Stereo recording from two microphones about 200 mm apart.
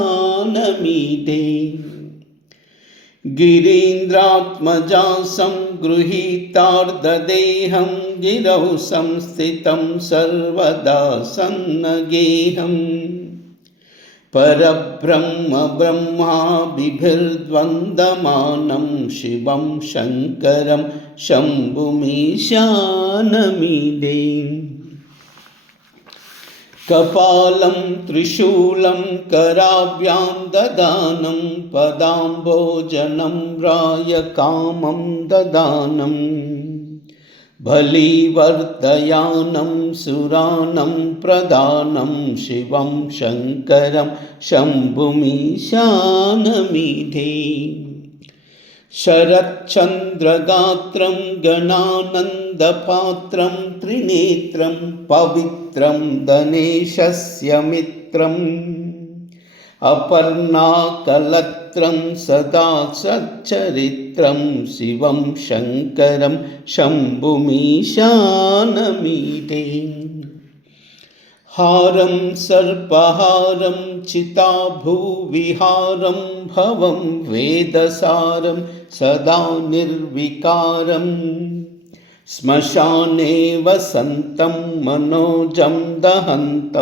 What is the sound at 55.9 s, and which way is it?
Mantra, 20° left (ahead or behind).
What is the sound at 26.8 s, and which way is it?
Mantra, 35° left (ahead or behind).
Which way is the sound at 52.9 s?
35° left (ahead or behind).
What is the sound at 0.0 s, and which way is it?
Carnatic music, 35° left (ahead or behind).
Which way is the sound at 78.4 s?
25° left (ahead or behind).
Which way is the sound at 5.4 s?
35° left (ahead or behind).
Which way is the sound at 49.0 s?
35° left (ahead or behind).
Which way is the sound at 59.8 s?
25° left (ahead or behind).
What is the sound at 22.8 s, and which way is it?
Mantra, 15° left (ahead or behind).